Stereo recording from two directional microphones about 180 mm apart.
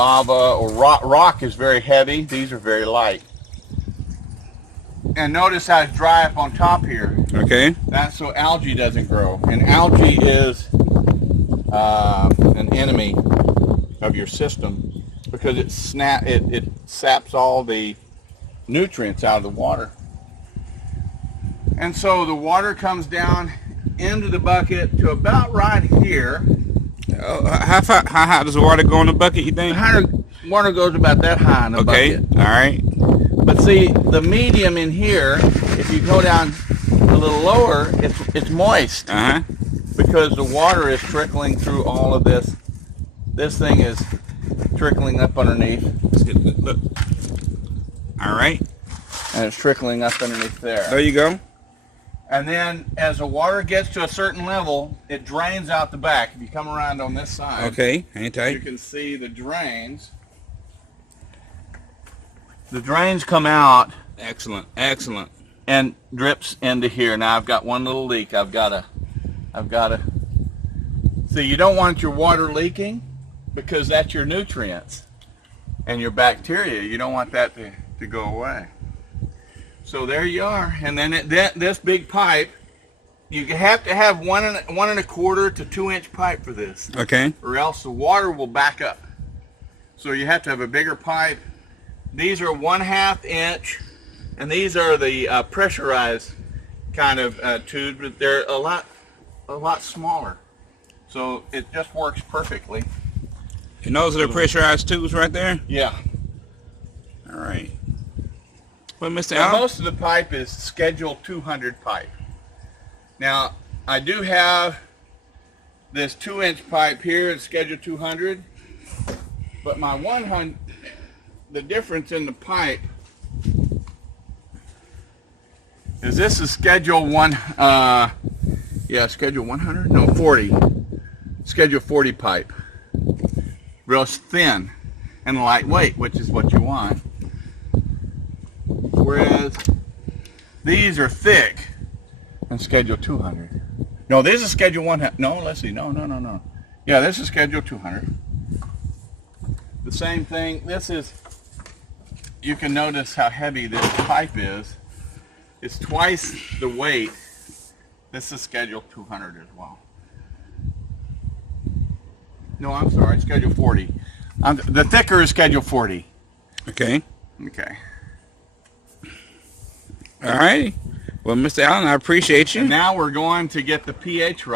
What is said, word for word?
Lava or rock, rock is very heavy. These are very light. And notice how it's dry up on top here. Okay. That's so algae doesn't grow. And algae is uh, an enemy of your system because it snap it, it saps all the nutrients out of the water. And so the water comes down into the bucket to about right here. Uh, how far, how high does the water go in the bucket, you think? The water goes about that high in the okay. bucket. All right. But see, the medium in here, if you go down a little lower, it's it's moist. Uh-huh. Because the water is trickling through all of this. This thing is trickling up underneath. Look. All right. And it's trickling up underneath there. There you go. And then as the water gets to a certain level, it drains out the back. If you come around on this side, okay, hang tight. You can see the drains. The drains come out. Excellent, excellent. And drips into here. Now I've got one little leak. I've got to, I've got to. See, you don't want your water leaking because that's your nutrients and your bacteria. You don't want that to, to go away. So there you are, and then it, that, this big pipe, you have to have one and one and a quarter to two inch pipe for this. Okay. Or else the water will back up. So you have to have a bigger pipe. These are one half inch, and these are the uh, pressurized kind of uh, tubes, but they're a lot, a lot smaller. So it just works perfectly. And those are the pressurized tubes right there? Yeah. All right. Well, Mister Now, most of the pipe is Schedule two hundred pipe. Now, I do have this two inch pipe here in Schedule two hundred, but my one hundred, the difference in the pipe is this is Schedule one, uh, yeah, Schedule one hundred? No, forty. Schedule forty pipe. Real thin and lightweight, which is what you want. Whereas these are thick and Schedule two hundred. No, this is Schedule one hundred. No, let's see. No, no, no, no. Yeah, this is Schedule two hundred. The same thing. This is, you can notice how heavy this pipe is. It's twice the weight. This is Schedule two hundred as well. No, I'm sorry. Schedule forty. I'm, the thicker is Schedule forty. Okay. Okay. All right. Well, Mister Allen, I appreciate you. And now we're going to get the pH right.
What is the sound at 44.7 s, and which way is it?
A man's voice, centre (ahead or behind).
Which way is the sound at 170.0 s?
5° right (ahead or behind).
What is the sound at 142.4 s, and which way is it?
Speech, 30° right (ahead or behind).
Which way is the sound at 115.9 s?
5° right (ahead or behind).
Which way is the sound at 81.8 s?
30° right (ahead or behind).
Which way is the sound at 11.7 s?
25° left (ahead or behind).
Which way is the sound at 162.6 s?
Centre (ahead or behind).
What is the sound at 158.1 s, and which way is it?
Speech, 5° right (ahead or behind).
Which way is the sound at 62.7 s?
10° right (ahead or behind).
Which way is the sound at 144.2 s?
50° right (ahead or behind).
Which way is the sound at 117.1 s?
55° right (ahead or behind).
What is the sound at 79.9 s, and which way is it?
Speech, 5° right (ahead or behind).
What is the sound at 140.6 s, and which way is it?
Speech, 20° right (ahead or behind).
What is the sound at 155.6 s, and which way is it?
Speech, 5° right (ahead or behind).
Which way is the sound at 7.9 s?
25° left (ahead or behind).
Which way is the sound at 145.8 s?
30° right (ahead or behind).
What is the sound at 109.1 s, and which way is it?
Speech, centre (ahead or behind).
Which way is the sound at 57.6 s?
Centre (ahead or behind).